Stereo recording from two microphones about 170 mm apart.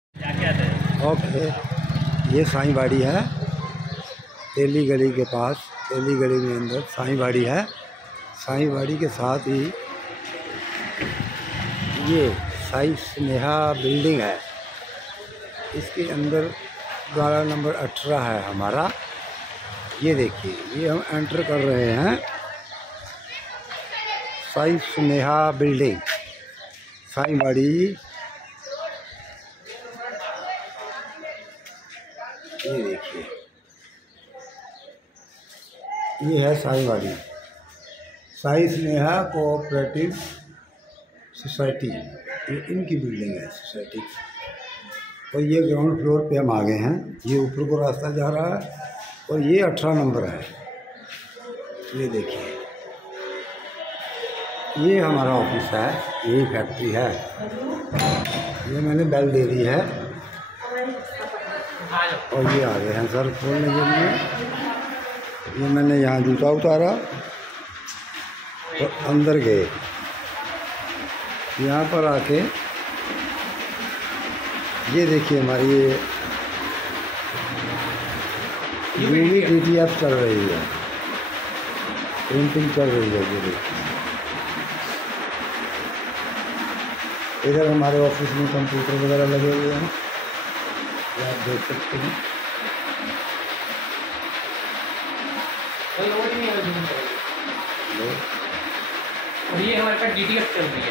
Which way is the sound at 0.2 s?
55° right (ahead or behind).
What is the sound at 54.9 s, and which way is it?
Speech, 5° right (ahead or behind).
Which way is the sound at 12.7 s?
10° right (ahead or behind).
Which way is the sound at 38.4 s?
15° right (ahead or behind).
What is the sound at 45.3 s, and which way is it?
A man's voice, 5° right (ahead or behind).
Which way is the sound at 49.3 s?
Centre (ahead or behind).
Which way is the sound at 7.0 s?
5° right (ahead or behind).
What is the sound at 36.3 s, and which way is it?
Speech, 25° right (ahead or behind).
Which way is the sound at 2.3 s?
10° right (ahead or behind).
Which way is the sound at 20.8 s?
10° right (ahead or behind).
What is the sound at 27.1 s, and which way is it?
Speech, 5° right (ahead or behind).